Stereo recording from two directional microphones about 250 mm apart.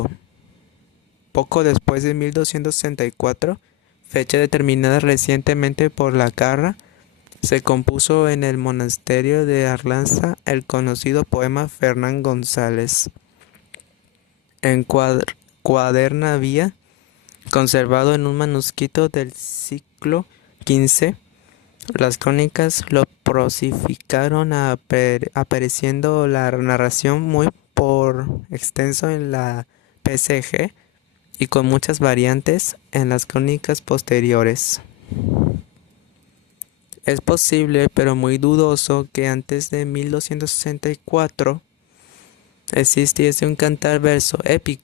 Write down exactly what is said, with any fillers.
Poco después de mil doscientos sesenta y cuatro, fecha determinada recientemente por la Carra, se compuso en el monasterio de Arlanza el conocido poema Fernán González. En cuadr cuaderna vía, conservado en un manuscrito del siglo quince, las crónicas lo prosificaron apareciendo la narración muy por extenso en la P C G y con muchas variantes en las crónicas posteriores. Es posible, pero muy dudoso, que antes de mil doscientos sesenta y cuatro existiese un cantar verso épico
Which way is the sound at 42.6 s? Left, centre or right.
Left.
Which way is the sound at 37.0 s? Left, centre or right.
Left.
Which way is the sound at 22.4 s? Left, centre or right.
Left.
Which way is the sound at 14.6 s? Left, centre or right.
Left.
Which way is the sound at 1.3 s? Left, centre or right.
Left.